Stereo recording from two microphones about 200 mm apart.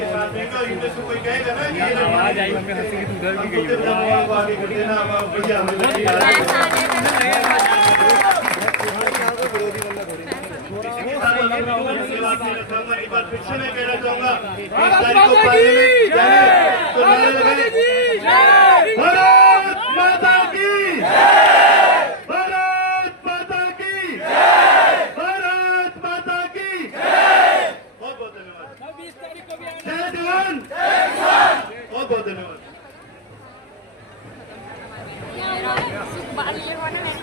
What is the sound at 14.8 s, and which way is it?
Speech, 55° left (ahead or behind).